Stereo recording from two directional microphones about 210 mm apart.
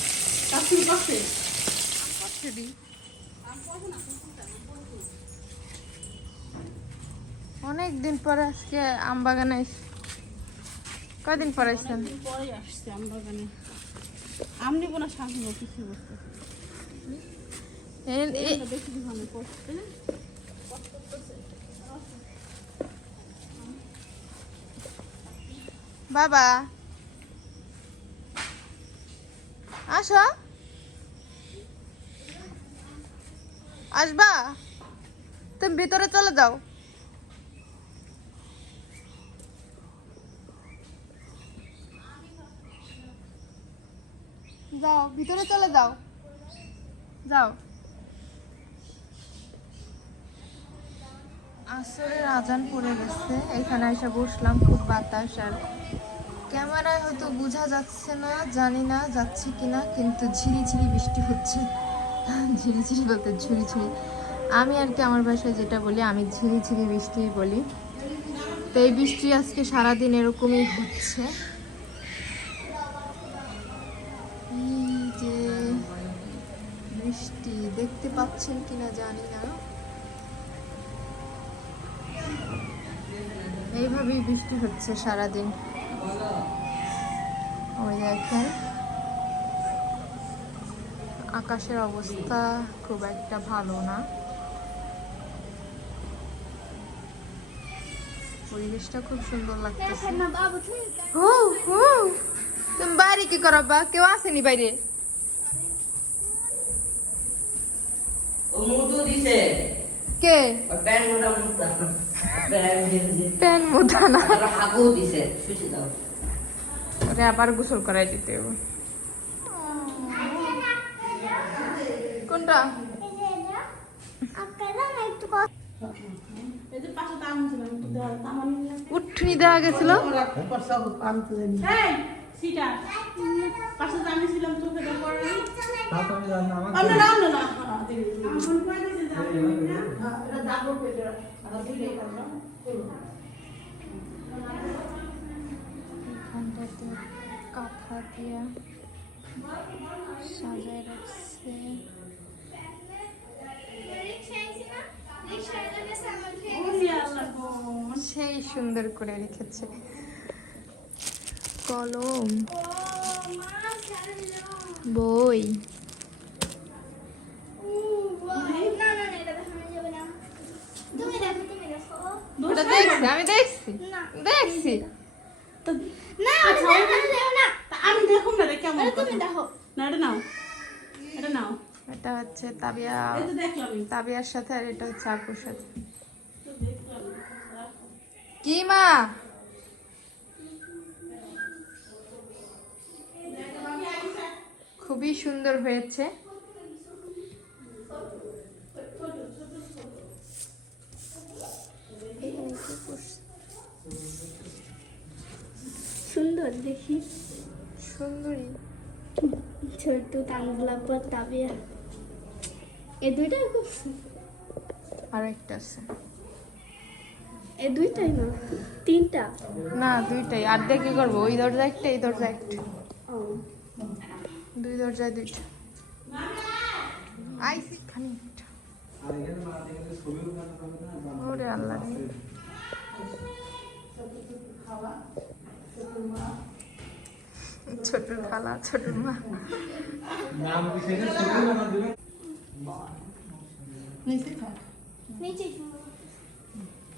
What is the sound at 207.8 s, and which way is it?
A woman's voice, 5° right (ahead or behind).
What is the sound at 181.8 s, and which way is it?
A woman's voice, 10° right (ahead or behind).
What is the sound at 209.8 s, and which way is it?
A woman's voice, 30° left (ahead or behind).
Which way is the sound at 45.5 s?
15° left (ahead or behind).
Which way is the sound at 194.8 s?
Centre (ahead or behind).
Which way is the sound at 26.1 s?
Centre (ahead or behind).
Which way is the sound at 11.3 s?
10° right (ahead or behind).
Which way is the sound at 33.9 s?
5° right (ahead or behind).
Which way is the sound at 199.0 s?
Centre (ahead or behind).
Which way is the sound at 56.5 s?
Centre (ahead or behind).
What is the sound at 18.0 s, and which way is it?
A woman's voice, 20° right (ahead or behind).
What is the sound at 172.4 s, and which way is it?
A woman's voice, centre (ahead or behind).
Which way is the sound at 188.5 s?
Centre (ahead or behind).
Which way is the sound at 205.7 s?
Centre (ahead or behind).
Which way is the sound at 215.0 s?
10° right (ahead or behind).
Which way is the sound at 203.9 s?
Centre (ahead or behind).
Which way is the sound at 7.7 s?
15° right (ahead or behind).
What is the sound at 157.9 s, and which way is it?
A woman's voice, 5° right (ahead or behind).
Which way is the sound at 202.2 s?
Centre (ahead or behind).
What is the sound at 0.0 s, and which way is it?
Frying, centre (ahead or behind).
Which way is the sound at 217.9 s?
Centre (ahead or behind).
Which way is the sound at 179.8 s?
Centre (ahead or behind).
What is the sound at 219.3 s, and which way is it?
A woman's voice, 15° right (ahead or behind).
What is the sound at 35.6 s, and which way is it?
A woman's voice, 10° right (ahead or behind).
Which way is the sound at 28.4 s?
Centre (ahead or behind).